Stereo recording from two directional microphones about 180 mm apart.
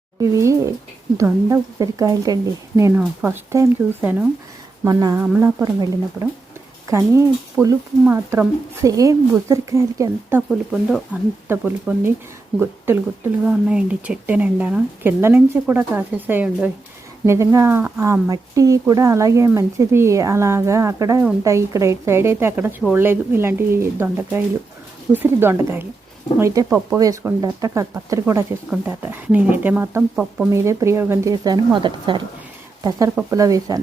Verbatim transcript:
ఇవి దొండ ఉసిరికాయలండి. నేను ఫస్ట్ టైం చూశాను మొన్న అమలాపురం వెళ్ళినప్పుడు. కానీ పులుపు మాత్రం సేమ్ ఉసిరికాయలకి ఎంత పులుపు ఉందో అంత పులుపు ఉంది. గుట్టలు గుట్టలుగా ఉన్నాయండి చెట్టు నిండాను. కింద నుంచి కూడా కాసేసాయండి. నిజంగా ఆ మట్టి కూడా అలాగే మంచిది, అలాగా అక్కడ ఉంటాయి. ఇక్కడ ఇటు సైడ్ అయితే అక్కడ చూడలేదు ఇలాంటి దొండకాయలు, ఉసిరి దొండకాయలు. అయితే పప్పు వేసుకుంటారట, పచ్చడి కూడా చేసుకుంటారట. నేనైతే మాత్రం పప్పు మీదే ప్రయోగం చేశాను మొదటిసారి. పెసరపప్పులో వేశాను.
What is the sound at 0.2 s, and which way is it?
Speech, 15° right (ahead or behind).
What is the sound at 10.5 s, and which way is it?
Speech, centre (ahead or behind).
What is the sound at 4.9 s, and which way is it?
Speech, 20° right (ahead or behind).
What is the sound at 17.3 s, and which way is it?
Speech, 15° right (ahead or behind).